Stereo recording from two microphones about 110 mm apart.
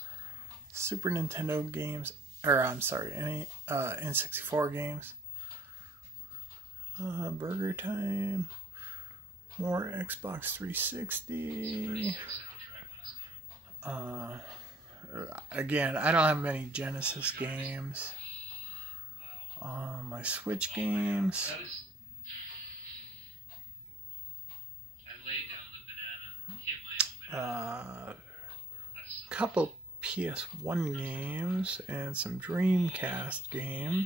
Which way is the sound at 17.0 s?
10° right (ahead or behind).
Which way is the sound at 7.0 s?
25° right (ahead or behind).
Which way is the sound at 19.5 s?
15° right (ahead or behind).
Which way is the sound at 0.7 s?
25° right (ahead or behind).